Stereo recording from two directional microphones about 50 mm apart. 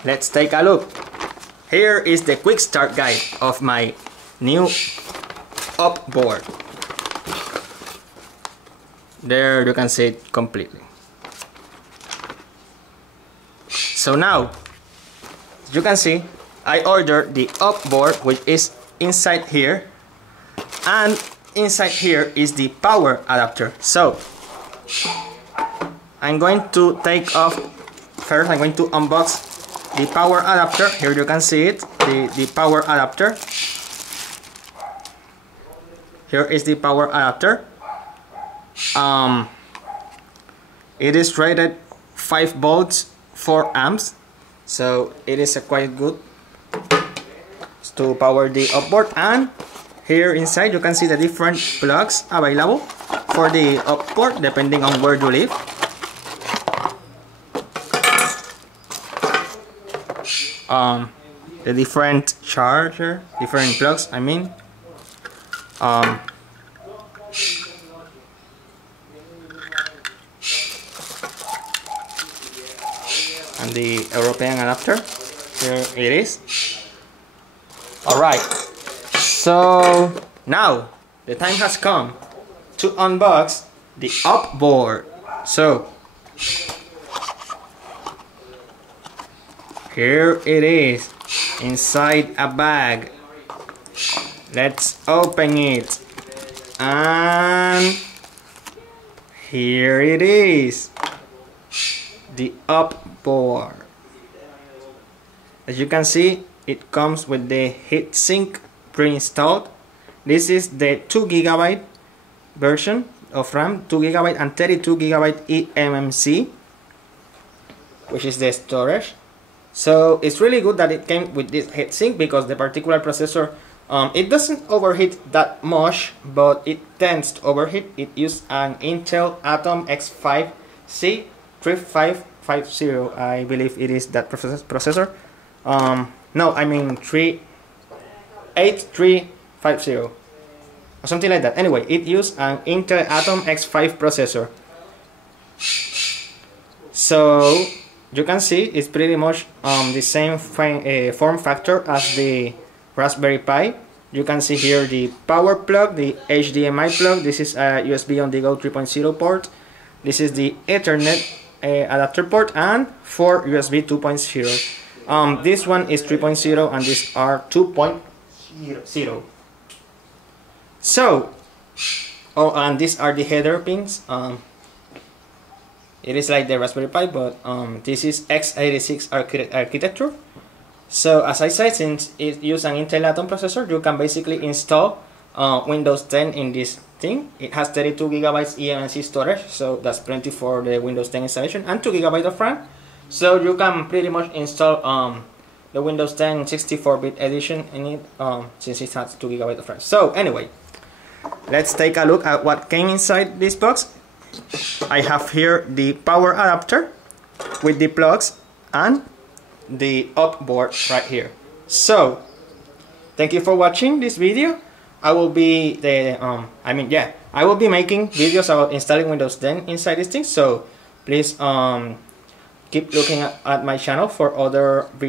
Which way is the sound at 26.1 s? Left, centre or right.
Right.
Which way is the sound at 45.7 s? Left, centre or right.
Right.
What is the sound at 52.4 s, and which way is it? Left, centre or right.
Speech, right.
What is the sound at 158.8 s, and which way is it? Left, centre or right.
Speech, right.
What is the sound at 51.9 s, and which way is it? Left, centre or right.
Speech, right.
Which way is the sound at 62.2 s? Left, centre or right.
Right.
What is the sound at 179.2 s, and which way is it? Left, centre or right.
Speech, right.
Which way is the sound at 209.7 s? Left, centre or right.
Right.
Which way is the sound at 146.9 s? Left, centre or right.
Right.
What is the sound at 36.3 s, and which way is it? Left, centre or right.
Speech, right.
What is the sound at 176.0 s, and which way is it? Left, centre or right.
Speech, right.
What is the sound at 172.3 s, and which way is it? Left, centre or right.
Speech, right.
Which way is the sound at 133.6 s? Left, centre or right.
Right.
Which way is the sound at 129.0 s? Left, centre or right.
Right.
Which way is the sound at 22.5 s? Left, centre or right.
Right.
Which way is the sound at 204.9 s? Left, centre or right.
Right.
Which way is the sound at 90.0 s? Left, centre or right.
Right.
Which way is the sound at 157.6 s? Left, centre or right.
Right.